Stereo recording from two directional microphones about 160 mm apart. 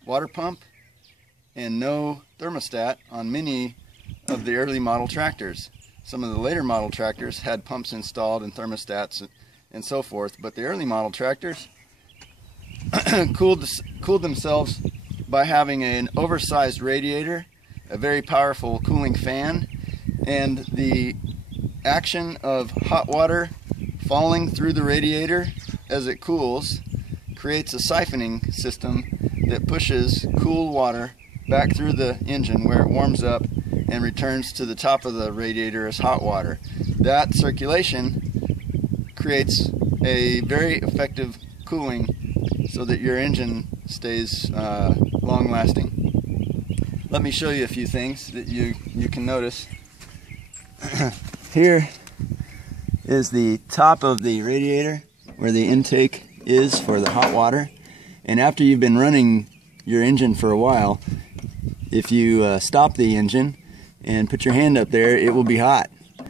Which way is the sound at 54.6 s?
65° right (ahead or behind).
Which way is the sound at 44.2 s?
Centre (ahead or behind).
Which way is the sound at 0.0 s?
10° right (ahead or behind).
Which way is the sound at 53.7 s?
10° right (ahead or behind).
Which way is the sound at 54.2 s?
35° right (ahead or behind).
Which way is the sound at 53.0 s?
25° right (ahead or behind).